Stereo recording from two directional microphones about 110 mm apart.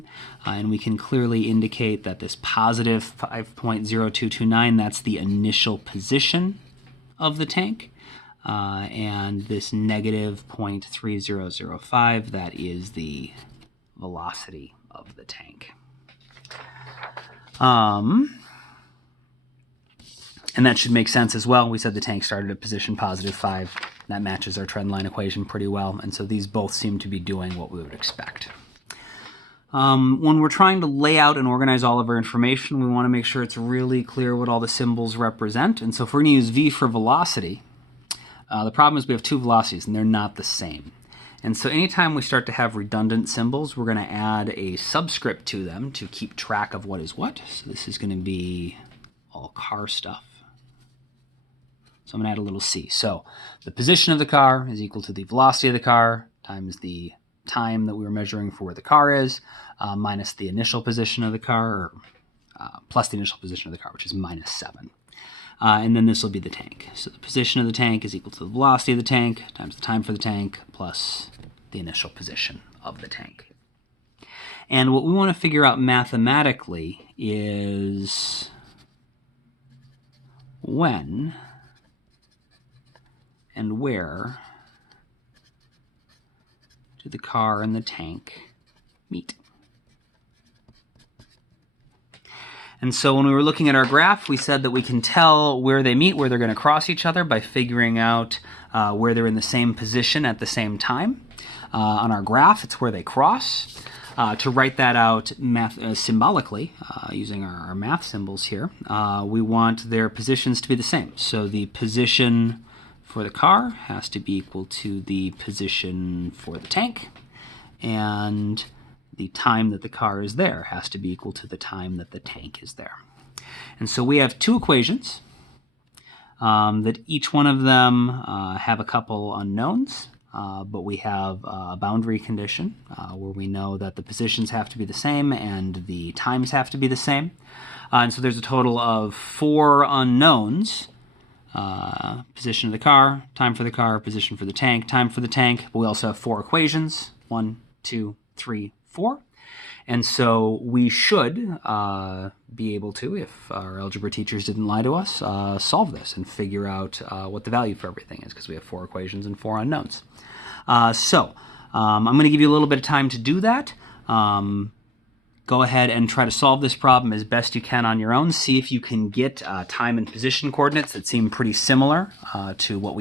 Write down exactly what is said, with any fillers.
Uh, and we can clearly indicate that this positive five point zero two two nine, that's the initial position of the tank. Uh, and this negative zero point three zero zero five, that is the velocity of the tank. Um, and that should make sense as well. We said the tank started at position positive five. That matches our trendline equation pretty well. And so these both seem to be doing what we would expect. Um, when we're trying to lay out and organize all of our information, we want to make sure it's really clear what all the symbols represent. And so if we're going to use V for velocity, uh, the problem is we have two velocities and they're not the same. And so anytime we start to have redundant symbols, we're going to add a subscript to them to keep track of what is what. So this is going to be all car stuff. So I'm going to add a little c. So the position of the car is equal to the velocity of the car times the time that we were measuring for where the car is, uh, minus the initial position of the car, or uh, plus the initial position of the car, which is minus seven. Uh, and then this will be the tank. So the position of the tank is equal to the velocity of the tank times the time for the tank plus the initial position of the tank. And what we want to figure out mathematically is when and where do the car and the tank meet. And so when we were looking at our graph, we said that we can tell where they meet, where they're going to cross each other by figuring out uh, where they're in the same position at the same time. Uh, on our graph, it's where they cross. Uh, to write that out math uh, symbolically, uh, using our, our math symbols here, uh, we want their positions to be the same. So the position for the car has to be equal to the position for the tank, and the time that the car is there has to be equal to the time that the tank is there. And so we have two equations um, that each one of them uh, have a couple unknowns, uh, but we have a boundary condition uh, where we know that the positions have to be the same and the times have to be the same. Uh, and so there's a total of four unknowns. Uh, position of the car, time for the car, position for the tank, time for the tank. But we also have four equations, one, two, three, four. And so we should uh, be able to, if our algebra teachers didn't lie to us, uh, solve this and figure out uh, what the value for everything is, because we have four equations and four unknowns. Uh, so um, I'm going to give you a little bit of time to do that. Um, Go ahead and try to solve this problem as best you can on your own. See if you can get uh, time and position coordinates that seem pretty similar uh, to what we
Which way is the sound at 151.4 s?
20° left (ahead or behind).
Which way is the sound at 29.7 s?
45° left (ahead or behind).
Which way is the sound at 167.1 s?
25° left (ahead or behind).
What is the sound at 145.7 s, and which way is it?
Speech, 35° left (ahead or behind).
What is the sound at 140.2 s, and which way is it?
Speech, 35° left (ahead or behind).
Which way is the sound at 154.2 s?
35° left (ahead or behind).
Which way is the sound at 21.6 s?
30° left (ahead or behind).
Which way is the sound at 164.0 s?
40° left (ahead or behind).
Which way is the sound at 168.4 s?
45° left (ahead or behind).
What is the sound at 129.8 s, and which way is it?
Speech, 25° left (ahead or behind).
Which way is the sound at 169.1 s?
10° left (ahead or behind).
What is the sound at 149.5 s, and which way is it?
Speech, 15° left (ahead or behind).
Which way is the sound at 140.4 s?
70° left (ahead or behind).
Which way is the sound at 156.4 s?
25° left (ahead or behind).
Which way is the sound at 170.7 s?
15° left (ahead or behind).